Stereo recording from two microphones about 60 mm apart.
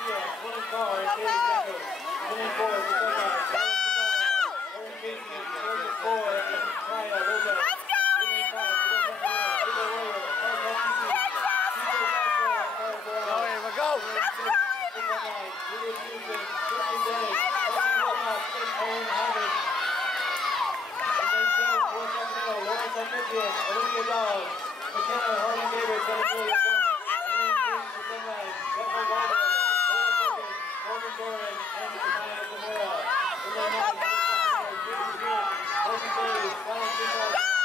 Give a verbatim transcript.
Olivia Dowd, McKenna Hardy Davis, and Let's go! Ella! Morgan Doran, and Maya Zamora. Go, go, go!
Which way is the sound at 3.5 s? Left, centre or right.
Centre.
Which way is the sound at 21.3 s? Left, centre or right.
Left.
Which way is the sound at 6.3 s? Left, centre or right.
Left.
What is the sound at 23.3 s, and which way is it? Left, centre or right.
Run, centre.